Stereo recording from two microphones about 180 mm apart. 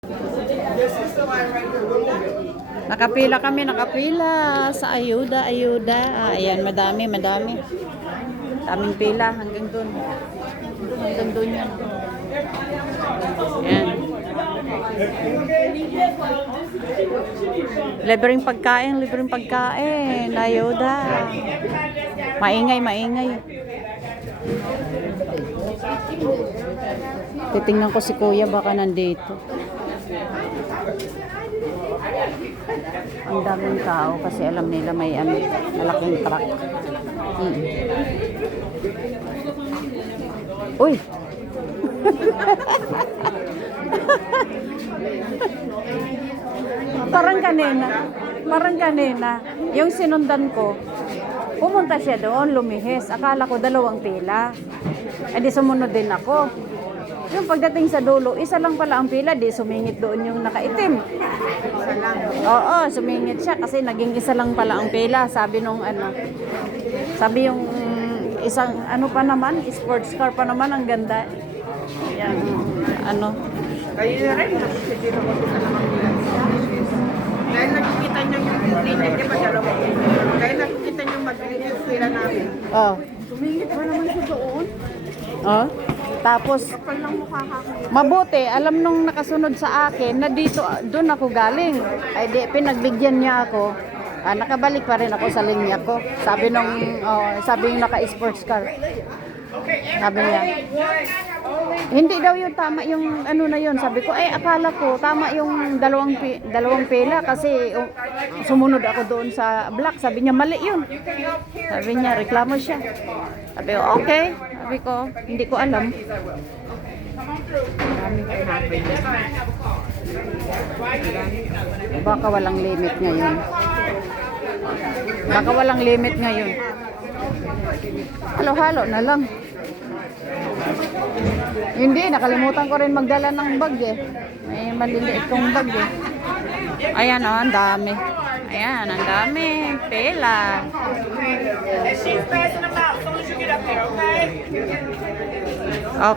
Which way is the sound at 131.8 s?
20° left (ahead or behind).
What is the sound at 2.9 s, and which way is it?
A woman's voice, 10° left (ahead or behind).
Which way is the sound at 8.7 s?
10° left (ahead or behind).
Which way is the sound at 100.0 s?
10° left (ahead or behind).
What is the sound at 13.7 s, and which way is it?
Speech, centre (ahead or behind).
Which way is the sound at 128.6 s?
15° left (ahead or behind).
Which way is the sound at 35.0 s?
5° left (ahead or behind).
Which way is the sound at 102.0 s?
10° left (ahead or behind).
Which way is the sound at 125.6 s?
5° left (ahead or behind).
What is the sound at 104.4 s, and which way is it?
A woman's voice, 10° left (ahead or behind).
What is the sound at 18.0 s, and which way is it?
A woman's voice, 5° right (ahead or behind).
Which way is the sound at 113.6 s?
10° left (ahead or behind).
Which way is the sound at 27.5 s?
20° left (ahead or behind).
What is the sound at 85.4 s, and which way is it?
Speech, 15° left (ahead or behind).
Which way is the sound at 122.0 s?
5° left (ahead or behind).